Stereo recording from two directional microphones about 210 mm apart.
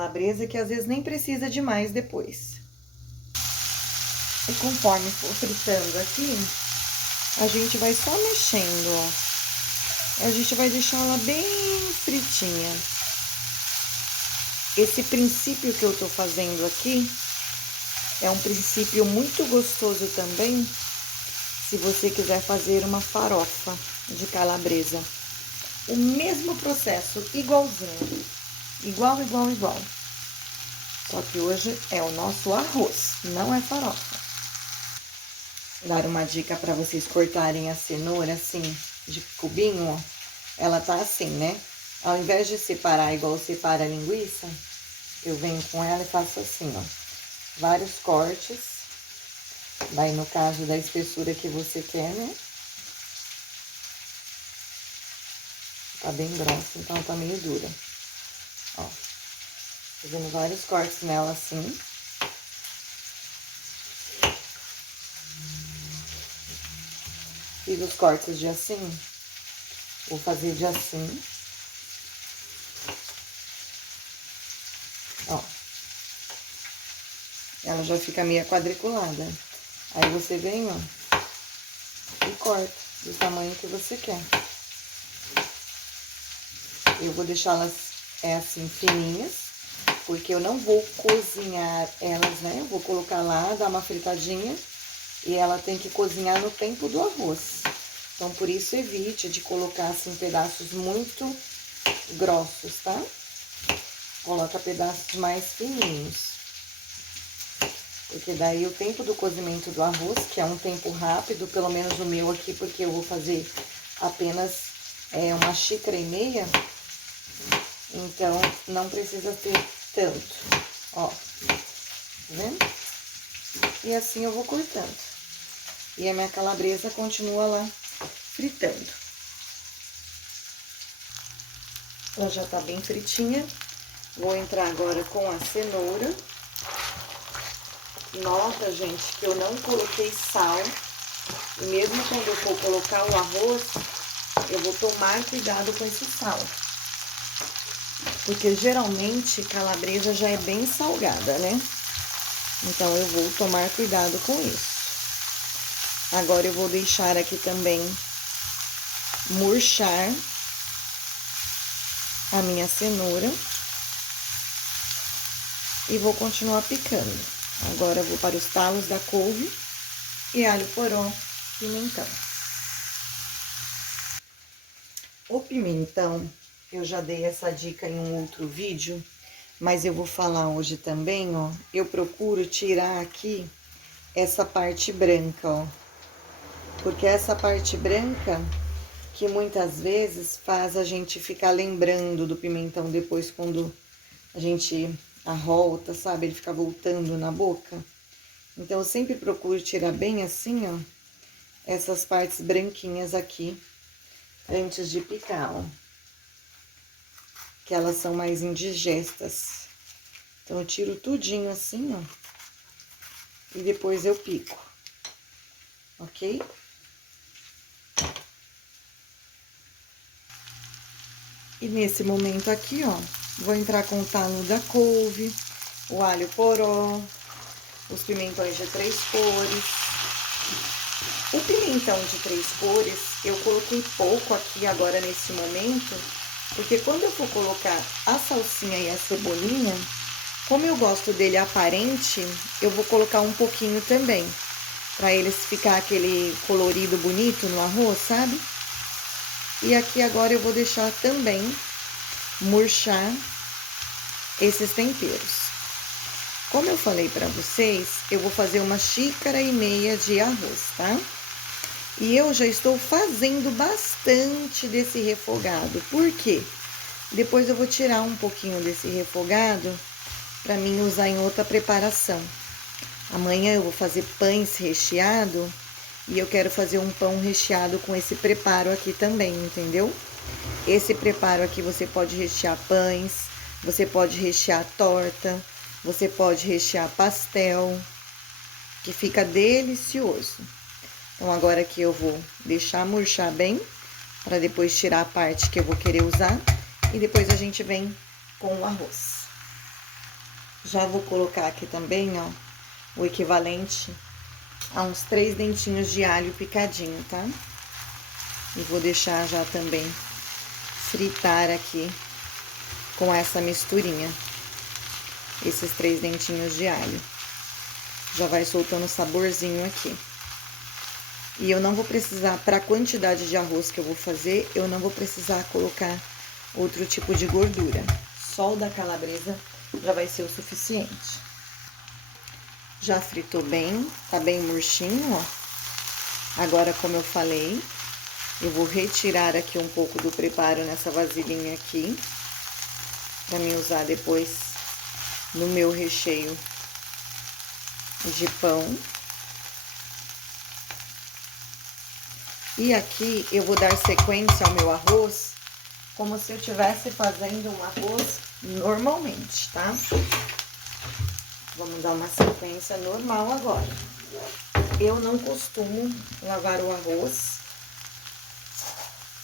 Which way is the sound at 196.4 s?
30° right (ahead or behind).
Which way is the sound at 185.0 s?
30° right (ahead or behind).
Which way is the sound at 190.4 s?
30° right (ahead or behind).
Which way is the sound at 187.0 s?
35° right (ahead or behind).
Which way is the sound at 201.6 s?
30° right (ahead or behind).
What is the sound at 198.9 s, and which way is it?
Speech, 35° right (ahead or behind).